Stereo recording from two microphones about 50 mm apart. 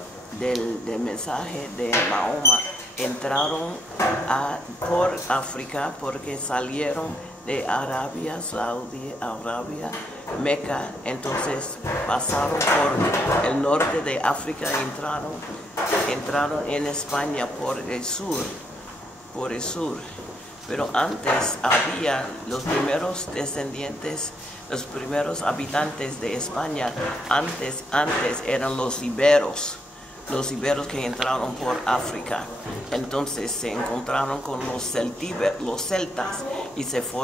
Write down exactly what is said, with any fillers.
del, del mensaje de Mahoma entraron a, por África porque salieron de Arabia Saudí, Arabia, Meca, entonces pasaron por el norte de África, entraron, entraron en España por el sur, por el sur. Pero antes había los primeros descendientes, los primeros habitantes de España, antes, antes eran los iberos, los iberos que entraron por África. Entonces se encontraron con los celtíberos, los celtas, y se formaron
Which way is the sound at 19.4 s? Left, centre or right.
Centre.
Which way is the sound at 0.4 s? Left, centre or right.
Centre.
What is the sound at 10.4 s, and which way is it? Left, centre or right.
Speech, left.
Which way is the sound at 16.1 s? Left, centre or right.
Centre.